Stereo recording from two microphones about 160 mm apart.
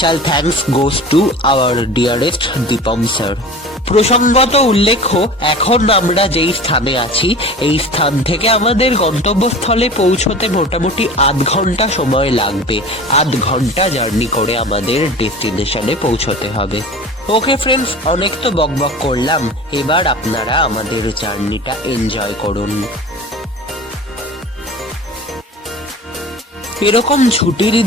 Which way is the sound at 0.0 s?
30° left (ahead or behind).